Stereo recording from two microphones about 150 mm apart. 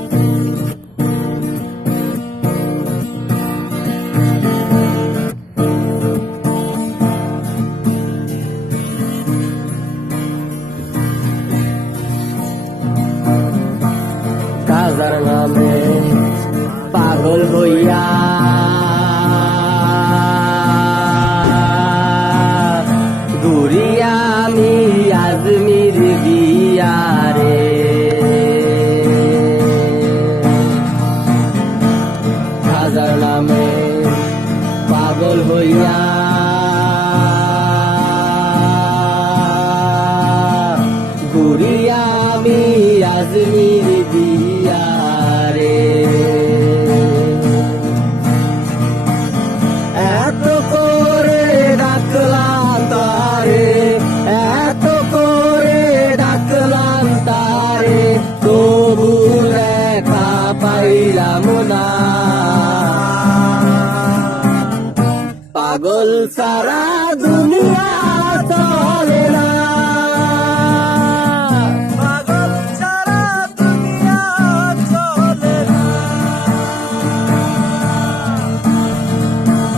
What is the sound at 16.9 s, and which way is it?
Music, 15° right (ahead or behind).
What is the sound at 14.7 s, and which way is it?
Music, 15° right (ahead or behind).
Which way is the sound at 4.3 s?
20° left (ahead or behind).